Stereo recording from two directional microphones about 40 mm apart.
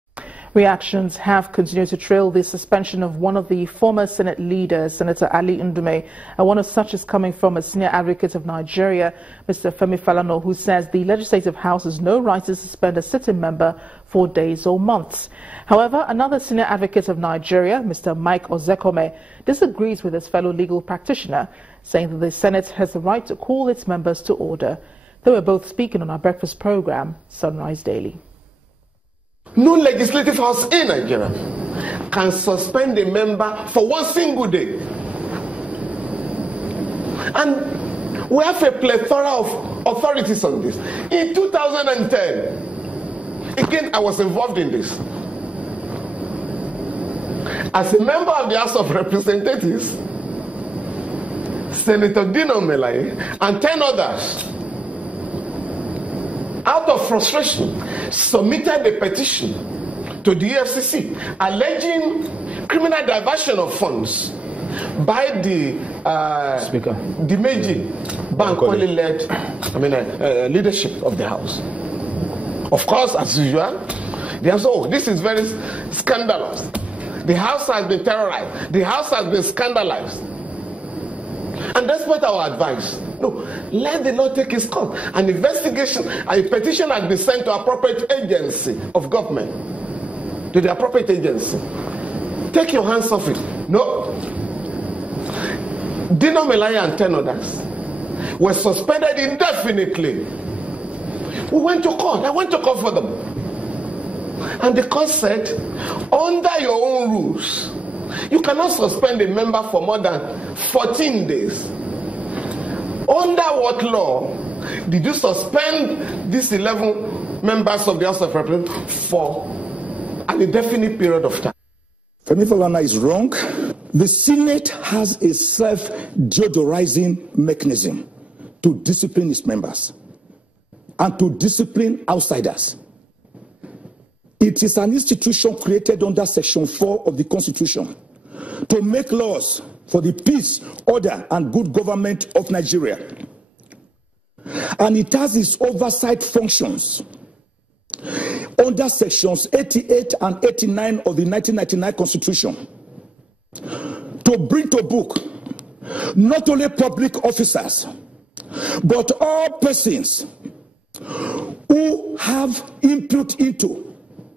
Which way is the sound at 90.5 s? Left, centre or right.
Right.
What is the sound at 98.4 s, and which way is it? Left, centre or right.
A man's voice, right.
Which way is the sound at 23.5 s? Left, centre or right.
Right.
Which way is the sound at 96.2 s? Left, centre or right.
Right.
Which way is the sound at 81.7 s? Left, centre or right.
Right.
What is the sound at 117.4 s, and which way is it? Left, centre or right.
A man's voice, right.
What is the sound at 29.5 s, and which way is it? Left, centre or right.
Speech, right.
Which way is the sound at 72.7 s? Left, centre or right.
Right.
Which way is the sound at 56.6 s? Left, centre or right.
Right.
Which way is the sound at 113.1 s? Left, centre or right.
Right.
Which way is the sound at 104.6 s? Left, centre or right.
Right.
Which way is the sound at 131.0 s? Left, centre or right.
Right.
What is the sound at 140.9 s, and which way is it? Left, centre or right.
A man's voice, right.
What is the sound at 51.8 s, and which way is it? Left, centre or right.
A man's voice, right.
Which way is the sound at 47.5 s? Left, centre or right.
Right.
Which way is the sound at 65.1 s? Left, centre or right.
Right.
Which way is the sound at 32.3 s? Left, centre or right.
Right.